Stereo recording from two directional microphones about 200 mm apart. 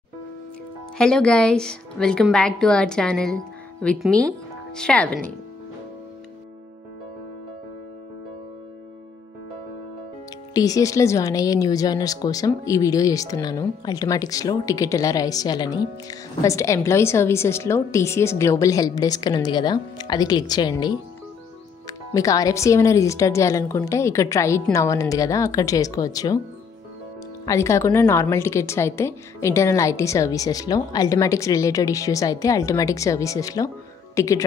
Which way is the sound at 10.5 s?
15° left (ahead or behind).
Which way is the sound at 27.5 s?
15° left (ahead or behind).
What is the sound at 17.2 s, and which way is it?
A woman's voice, 15° left (ahead or behind).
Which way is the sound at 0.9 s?
5° left (ahead or behind).